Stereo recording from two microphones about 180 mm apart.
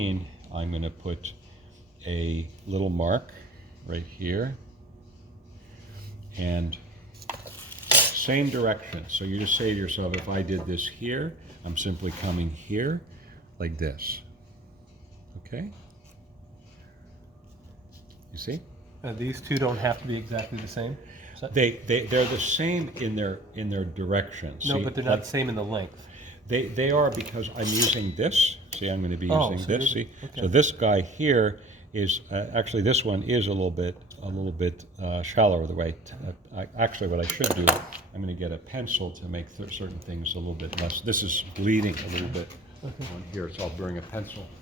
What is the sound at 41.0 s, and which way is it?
Speech, 50° right (ahead or behind).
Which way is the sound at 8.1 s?
50° right (ahead or behind).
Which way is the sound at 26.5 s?
45° right (ahead or behind).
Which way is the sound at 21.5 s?
45° right (ahead or behind).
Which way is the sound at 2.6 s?
35° right (ahead or behind).